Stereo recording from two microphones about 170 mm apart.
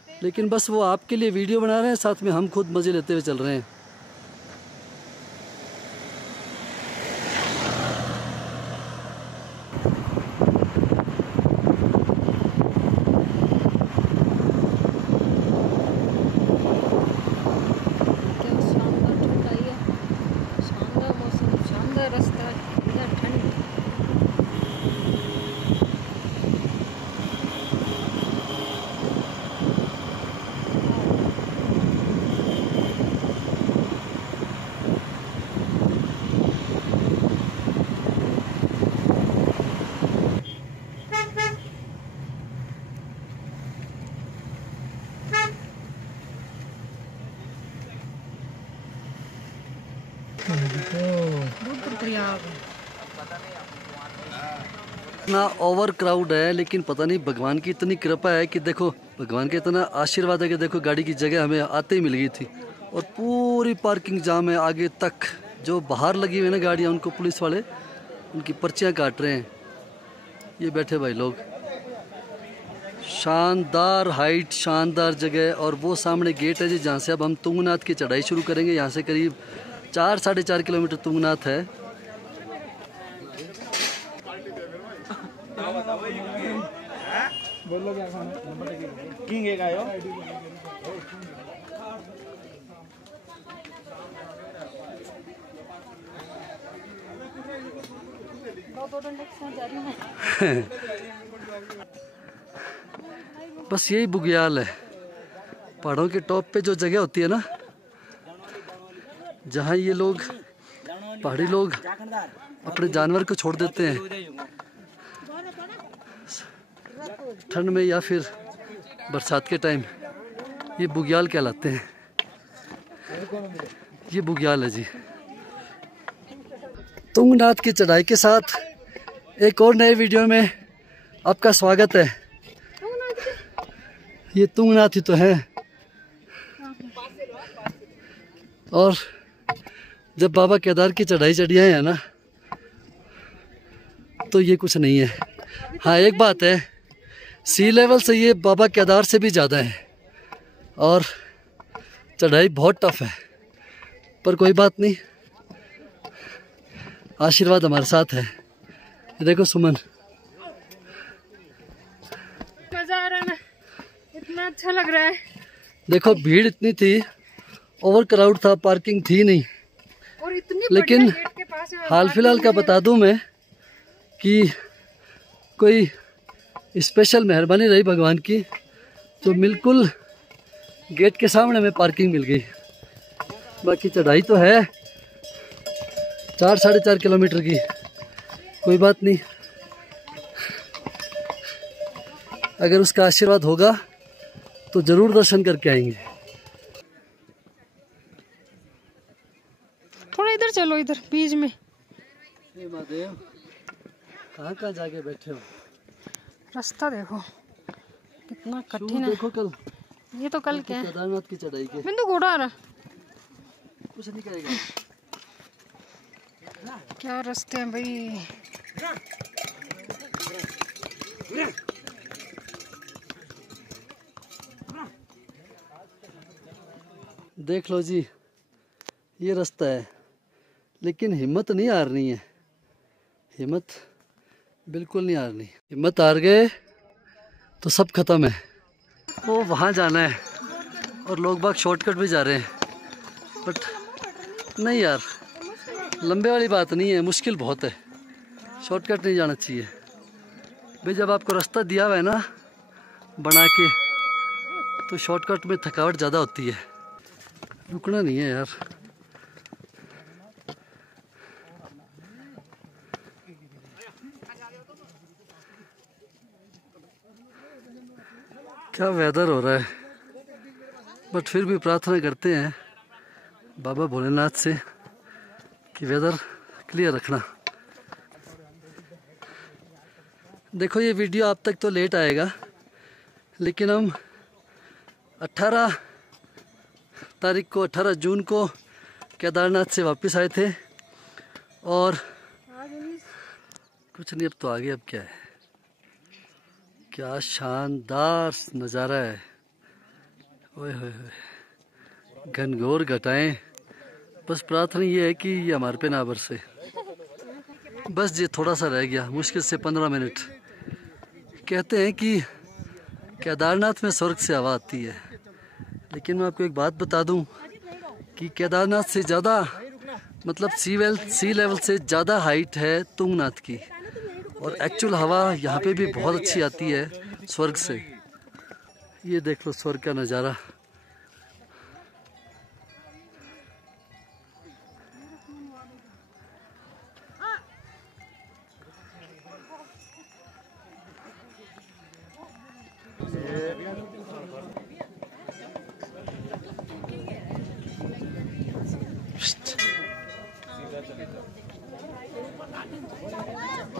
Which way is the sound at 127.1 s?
15° left (ahead or behind).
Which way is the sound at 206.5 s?
10° right (ahead or behind).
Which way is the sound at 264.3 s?
55° right (ahead or behind).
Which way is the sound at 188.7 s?
10° left (ahead or behind).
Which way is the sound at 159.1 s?
5° right (ahead or behind).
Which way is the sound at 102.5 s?
10° right (ahead or behind).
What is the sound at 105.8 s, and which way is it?
A man's voice, 5° right (ahead or behind).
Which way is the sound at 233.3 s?
5° right (ahead or behind).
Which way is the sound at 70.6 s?
Centre (ahead or behind).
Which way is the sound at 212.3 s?
5° right (ahead or behind).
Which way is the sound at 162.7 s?
5° left (ahead or behind).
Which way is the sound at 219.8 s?
40° right (ahead or behind).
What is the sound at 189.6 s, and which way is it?
Music, 5° right (ahead or behind).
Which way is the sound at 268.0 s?
15° right (ahead or behind).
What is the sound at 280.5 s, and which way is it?
Speech, 5° right (ahead or behind).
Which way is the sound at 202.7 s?
30° right (ahead or behind).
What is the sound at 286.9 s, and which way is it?
Speech, centre (ahead or behind).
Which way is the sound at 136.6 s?
5° left (ahead or behind).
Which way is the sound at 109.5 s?
5° right (ahead or behind).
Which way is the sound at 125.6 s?
10° right (ahead or behind).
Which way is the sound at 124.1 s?
10° right (ahead or behind).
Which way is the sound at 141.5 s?
Centre (ahead or behind).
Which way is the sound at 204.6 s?
25° right (ahead or behind).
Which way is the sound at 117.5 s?
5° right (ahead or behind).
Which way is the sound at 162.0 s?
10° right (ahead or behind).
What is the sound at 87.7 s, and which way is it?
Speech, 55° left (ahead or behind).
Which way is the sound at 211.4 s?
30° right (ahead or behind).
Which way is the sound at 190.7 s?
5° right (ahead or behind).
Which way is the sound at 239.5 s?
10° right (ahead or behind).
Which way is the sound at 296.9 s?
5° right (ahead or behind).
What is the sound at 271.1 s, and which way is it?
Speech, centre (ahead or behind).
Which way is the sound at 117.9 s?
5° right (ahead or behind).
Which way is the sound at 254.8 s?
10° right (ahead or behind).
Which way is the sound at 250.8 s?
10° right (ahead or behind).